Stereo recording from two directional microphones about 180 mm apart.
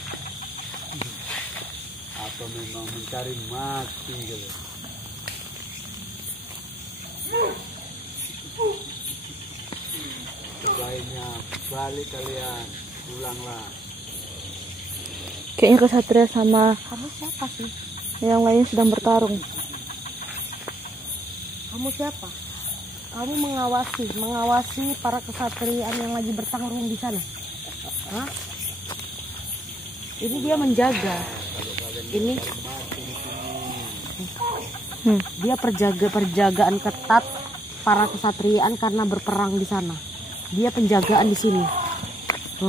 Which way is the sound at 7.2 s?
65° right (ahead or behind).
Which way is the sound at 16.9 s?
10° right (ahead or behind).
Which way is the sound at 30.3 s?
10° left (ahead or behind).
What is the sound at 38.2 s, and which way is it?
Speech, 20° left (ahead or behind).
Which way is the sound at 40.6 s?
20° left (ahead or behind).